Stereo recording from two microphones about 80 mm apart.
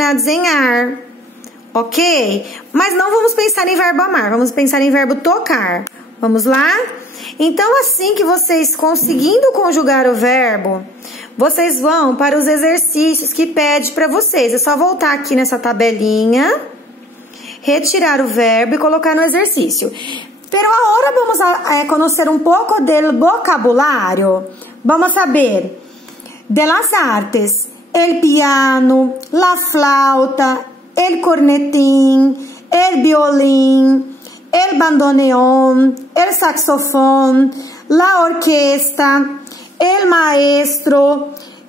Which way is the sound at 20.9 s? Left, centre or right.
Left.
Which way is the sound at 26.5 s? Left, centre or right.
Left.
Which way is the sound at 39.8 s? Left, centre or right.
Left.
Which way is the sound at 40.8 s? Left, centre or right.
Left.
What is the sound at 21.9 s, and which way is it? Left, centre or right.
A woman's voice, left.